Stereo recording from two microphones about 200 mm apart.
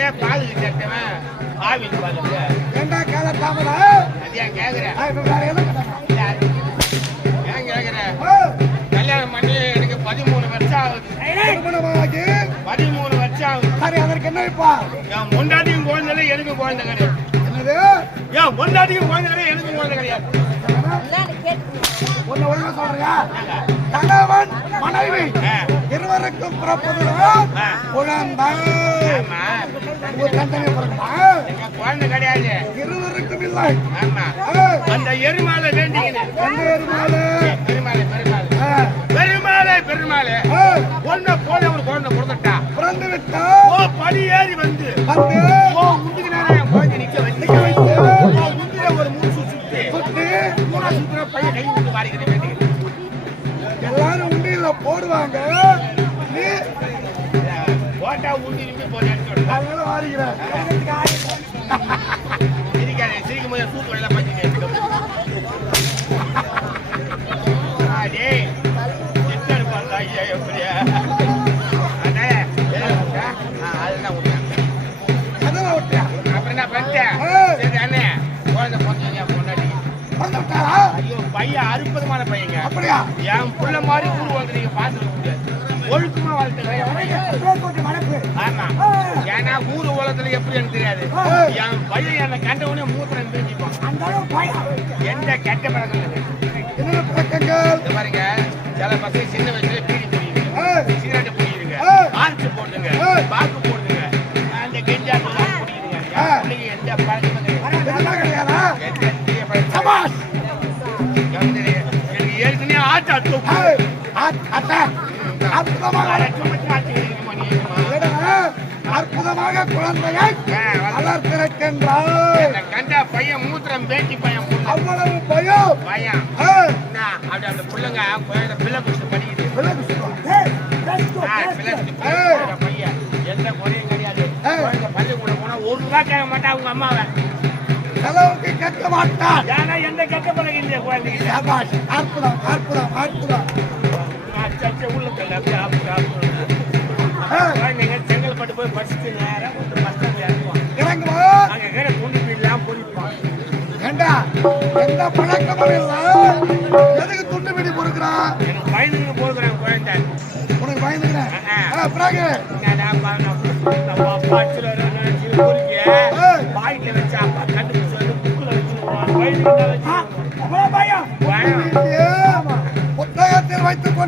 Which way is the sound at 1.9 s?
55° right (ahead or behind).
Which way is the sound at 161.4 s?
10° right (ahead or behind).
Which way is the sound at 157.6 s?
Centre (ahead or behind).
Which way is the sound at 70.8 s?
55° right (ahead or behind).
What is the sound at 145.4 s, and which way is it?
Speech, 55° right (ahead or behind).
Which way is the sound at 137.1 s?
55° right (ahead or behind).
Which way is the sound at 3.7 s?
5° right (ahead or behind).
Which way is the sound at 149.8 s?
55° right (ahead or behind).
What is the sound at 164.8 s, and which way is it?
Music, 55° right (ahead or behind).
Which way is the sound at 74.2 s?
55° right (ahead or behind).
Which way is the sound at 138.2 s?
5° right (ahead or behind).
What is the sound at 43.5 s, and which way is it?
Music, centre (ahead or behind).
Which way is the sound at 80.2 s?
Centre (ahead or behind).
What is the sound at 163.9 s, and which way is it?
Music, 10° right (ahead or behind).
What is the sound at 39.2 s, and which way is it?
Speech, 5° left (ahead or behind).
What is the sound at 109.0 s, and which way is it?
Speech, 55° right (ahead or behind).